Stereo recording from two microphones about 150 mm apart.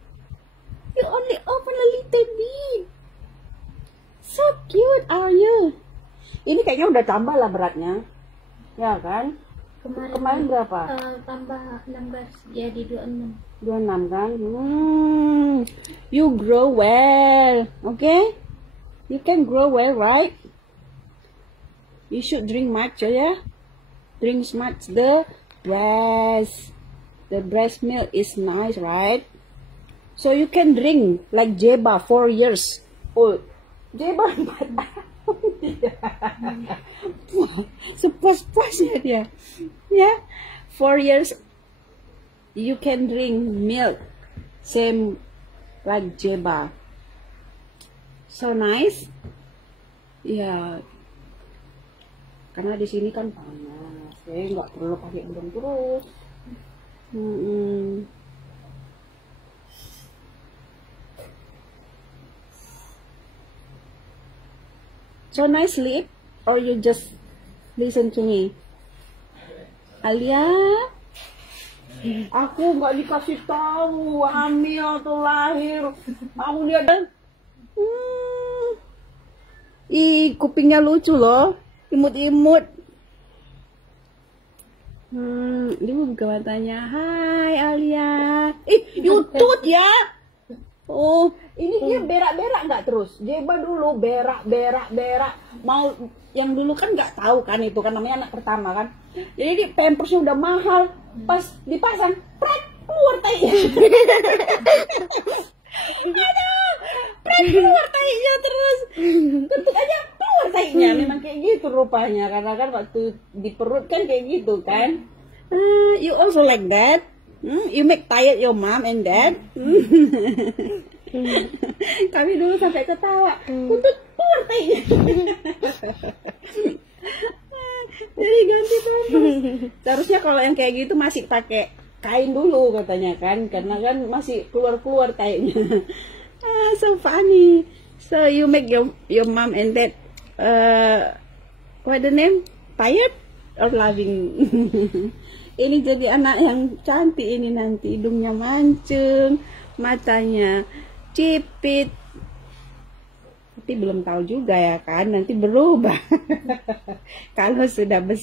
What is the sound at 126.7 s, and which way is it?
Whimper, 65° right (ahead or behind).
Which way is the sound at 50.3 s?
55° right (ahead or behind).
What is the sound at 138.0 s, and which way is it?
Speech, 55° right (ahead or behind).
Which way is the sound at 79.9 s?
20° right (ahead or behind).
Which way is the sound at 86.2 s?
60° right (ahead or behind).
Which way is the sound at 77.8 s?
35° right (ahead or behind).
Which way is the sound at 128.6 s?
Centre (ahead or behind).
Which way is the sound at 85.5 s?
60° right (ahead or behind).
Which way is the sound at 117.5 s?
50° right (ahead or behind).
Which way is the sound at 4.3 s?
40° right (ahead or behind).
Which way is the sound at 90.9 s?
45° right (ahead or behind).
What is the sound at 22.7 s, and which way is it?
Speech, 40° right (ahead or behind).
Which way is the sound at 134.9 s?
45° right (ahead or behind).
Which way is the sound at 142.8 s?
45° right (ahead or behind).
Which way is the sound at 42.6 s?
45° right (ahead or behind).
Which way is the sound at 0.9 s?
55° right (ahead or behind).